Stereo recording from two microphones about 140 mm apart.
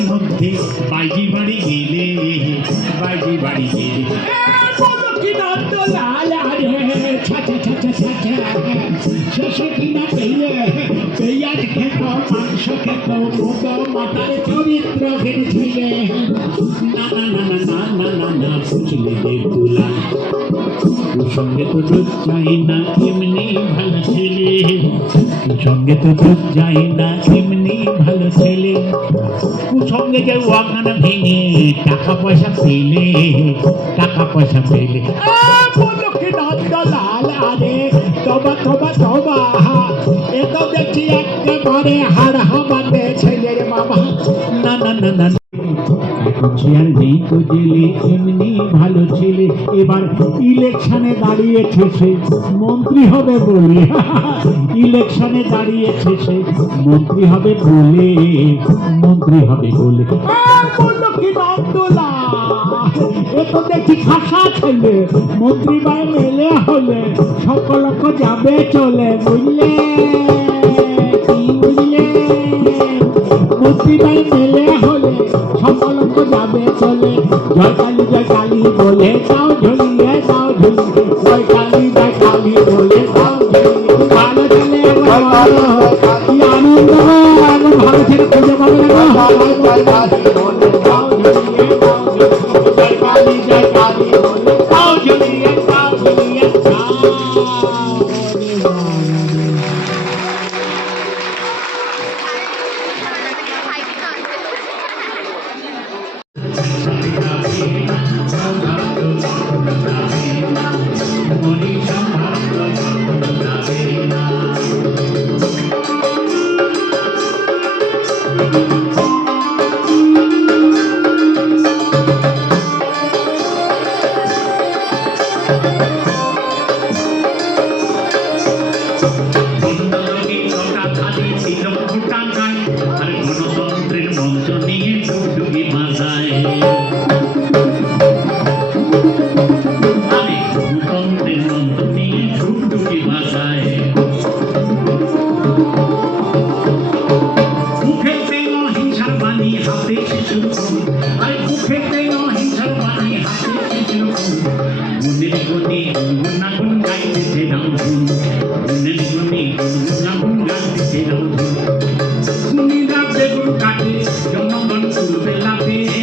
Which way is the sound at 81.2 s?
40° left (ahead or behind).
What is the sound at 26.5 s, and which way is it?
Speech, 75° left (ahead or behind).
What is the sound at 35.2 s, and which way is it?
Music, 75° left (ahead or behind).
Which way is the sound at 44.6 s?
75° left (ahead or behind).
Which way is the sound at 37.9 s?
75° left (ahead or behind).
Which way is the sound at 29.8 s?
70° left (ahead or behind).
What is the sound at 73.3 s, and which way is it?
Music, 40° left (ahead or behind).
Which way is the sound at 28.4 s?
75° left (ahead or behind).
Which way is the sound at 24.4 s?
90° left.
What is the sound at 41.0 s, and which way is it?
Music, 75° left (ahead or behind).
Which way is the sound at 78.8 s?
40° left (ahead or behind).